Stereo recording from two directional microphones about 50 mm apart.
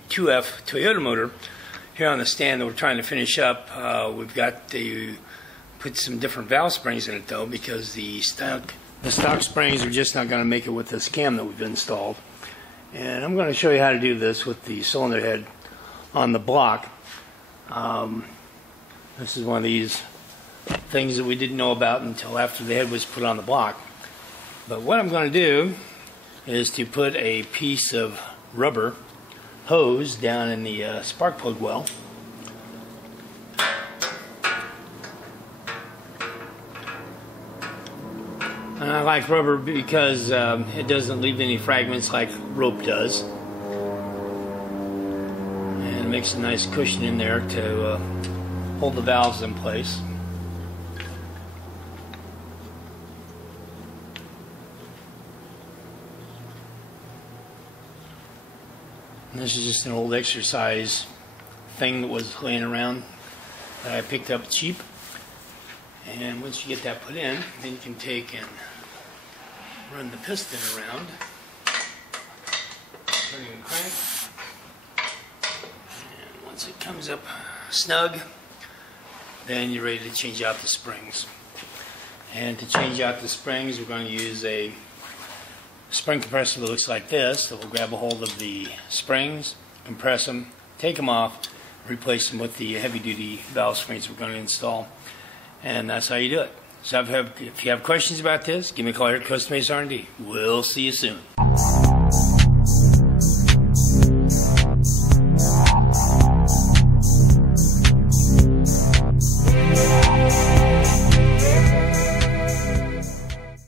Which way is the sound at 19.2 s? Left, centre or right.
Left.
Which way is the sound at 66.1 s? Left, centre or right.
Left.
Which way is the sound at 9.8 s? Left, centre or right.
Left.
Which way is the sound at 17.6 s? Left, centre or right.
Left.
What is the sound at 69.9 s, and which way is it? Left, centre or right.
Speech, centre.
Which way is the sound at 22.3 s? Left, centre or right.
Left.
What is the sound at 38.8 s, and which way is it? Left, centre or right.
A man's voice, left.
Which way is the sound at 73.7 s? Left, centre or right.
Centre.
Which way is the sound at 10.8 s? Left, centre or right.
Left.